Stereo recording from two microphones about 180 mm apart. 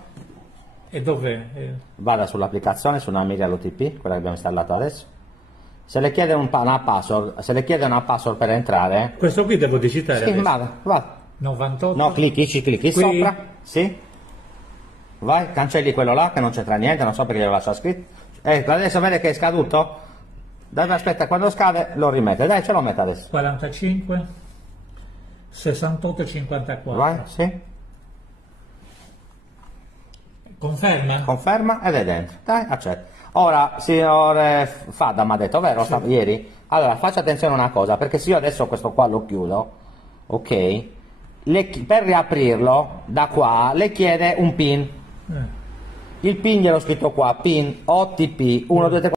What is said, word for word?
E dov'è? Vada sull'applicazione, su Navigator O T P, quella che abbiamo installato adesso. Se le chiede un, una password, se le chiede una password per entrare... Questo qui devo digitare? Sì, vada, vada. novantotto? No, clicchi, ci clicchi qui sopra, sì. Vai, cancelli quello là che non c'entra niente, non so perché glielo lascia scritto. Ecco, adesso vede che è scaduto? Dai, aspetta, quando scade lo rimette. Dai, ce lo mette adesso. quarantacinque, sessantotto, cinquantaquattro. Vai, sì. Conferma? Conferma ed è dentro. Dai, accetta. Ora, signore Fada mi ha detto, vero? Sì. Ieri? Allora, faccia attenzione a una cosa, perché se io adesso questo qua lo chiudo, ok? Le, per riaprirlo, da qua, le chiede un PIN. Eh. Il PIN gliel'ho scritto qua, PIN O T P uno due tre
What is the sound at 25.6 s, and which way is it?
Speech, 90° left.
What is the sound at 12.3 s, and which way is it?
A man's voice, 50° left (ahead or behind).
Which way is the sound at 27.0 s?
25° left (ahead or behind).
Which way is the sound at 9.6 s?
55° left (ahead or behind).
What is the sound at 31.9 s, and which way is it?
Speech, 20° left (ahead or behind).